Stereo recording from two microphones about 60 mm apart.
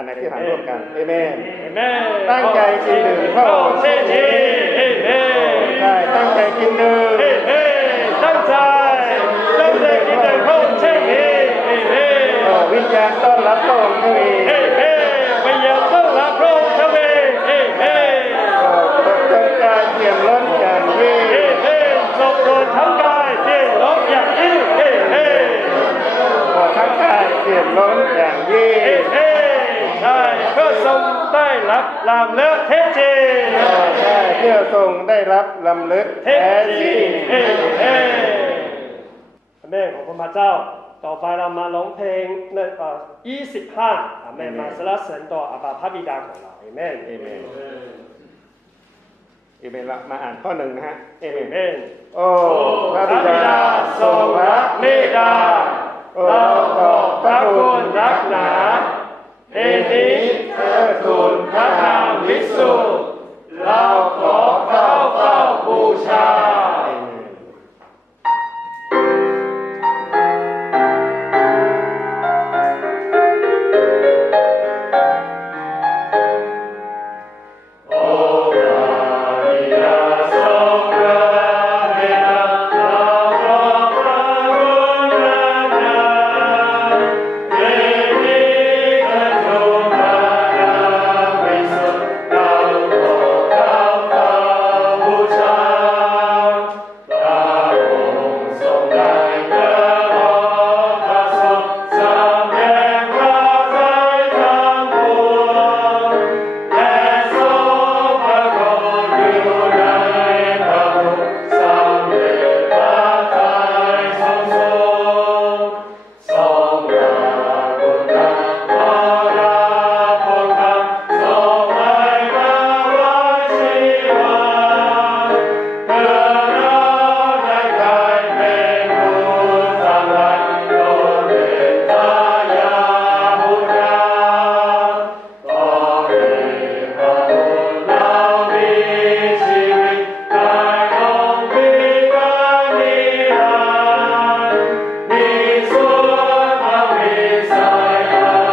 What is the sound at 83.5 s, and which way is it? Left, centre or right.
Music, centre.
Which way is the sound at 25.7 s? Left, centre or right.
Right.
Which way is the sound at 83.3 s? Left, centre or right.
Centre.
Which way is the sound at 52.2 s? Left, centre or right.
Centre.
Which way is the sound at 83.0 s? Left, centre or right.
Centre.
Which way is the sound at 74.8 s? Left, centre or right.
Centre.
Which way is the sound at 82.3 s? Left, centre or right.
Centre.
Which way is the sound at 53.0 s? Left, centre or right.
Centre.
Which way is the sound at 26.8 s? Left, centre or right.
Centre.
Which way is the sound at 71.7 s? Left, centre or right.
Centre.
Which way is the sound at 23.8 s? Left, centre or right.
Centre.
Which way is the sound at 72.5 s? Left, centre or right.
Right.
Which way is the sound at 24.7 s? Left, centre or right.
Centre.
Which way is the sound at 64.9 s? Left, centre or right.
Centre.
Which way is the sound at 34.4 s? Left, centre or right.
Centre.